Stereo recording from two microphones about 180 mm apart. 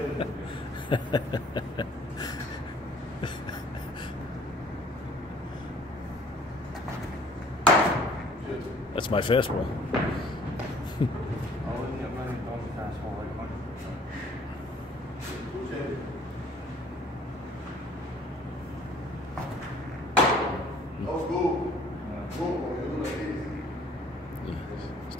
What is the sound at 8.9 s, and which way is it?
Speech, 30° left (ahead or behind).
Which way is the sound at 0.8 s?
25° left (ahead or behind).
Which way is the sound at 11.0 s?
25° left (ahead or behind).